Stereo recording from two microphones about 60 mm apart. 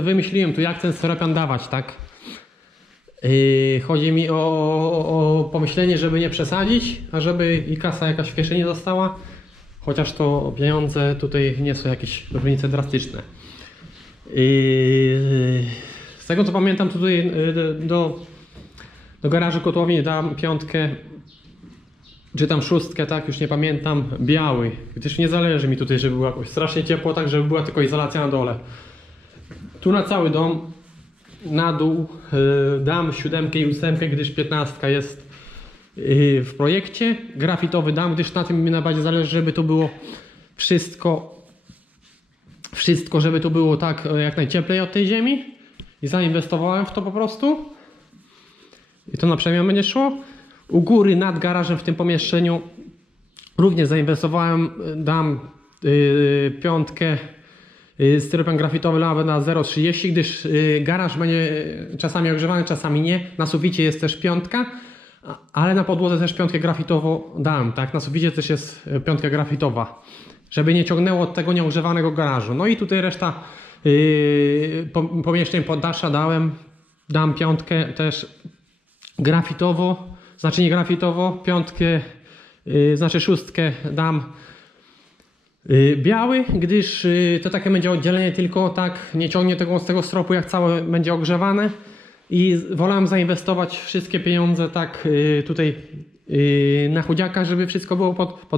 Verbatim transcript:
Wymyśliłem tu, jak ten styropian dawać, tak? Yy, chodzi mi o, o, o pomyślenie, żeby nie przesadzić, a żeby i kasa jakaś w kieszeni została. Chociaż to pieniądze tutaj nie są jakieś różnice drastyczne. Yy, z tego co pamiętam, tutaj do, do garażu kotłowni dam piątkę, czy tam szóstkę, tak, już nie pamiętam, biały. Gdyż nie zależy mi tutaj, żeby było jakoś strasznie ciepło, tak żeby była tylko izolacja na dole. Tu na cały dom, na dół yy, dam siódemkę i ósemkę, gdyż piętnastka jest yy, w projekcie. Grafitowy dam, gdyż na tym mi najbardziej zależy, żeby to było wszystko, wszystko, żeby to było tak jak najcieplej od tej ziemi. I zainwestowałem w to po prostu. I to na przemian będzie szło. U góry nad garażem w tym pomieszczeniu również zainwestowałem, dam yy, piątkę. Styropian grafitowy nawet na zero przecinek trzydzieści, gdyż garaż będzie czasami ogrzewany, czasami nie. Na suficie jest też piątka, ale na podłodze też piątkę grafitową dałem, tak? Na suficie też jest piątka grafitowa, żeby nie ciągnęło od tego nieogrzewanego garażu. No i tutaj reszta yy, pomieszczeń poddasza dałem, dam piątkę też grafitowo, znaczy nie grafitowo, piątkę, yy, znaczy szóstkę dam biały, gdyż to takie będzie oddzielenie tylko, tak, nie ciągnie tego z tego stropu, jak całe będzie ogrzewane. I wolałem zainwestować wszystkie pieniądze tak tutaj na chudziaka, żeby wszystko było pod, pod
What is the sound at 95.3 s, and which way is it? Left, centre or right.
A man's voice, centre.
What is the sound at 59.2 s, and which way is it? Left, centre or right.
A man's voice, left.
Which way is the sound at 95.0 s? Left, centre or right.
Left.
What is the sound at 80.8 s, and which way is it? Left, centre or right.
Speech, left.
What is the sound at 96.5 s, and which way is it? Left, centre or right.
Speech, left.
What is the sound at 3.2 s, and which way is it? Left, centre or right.
Mantra, left.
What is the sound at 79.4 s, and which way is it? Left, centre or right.
Speech, left.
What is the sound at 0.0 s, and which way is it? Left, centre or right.
Mantra, left.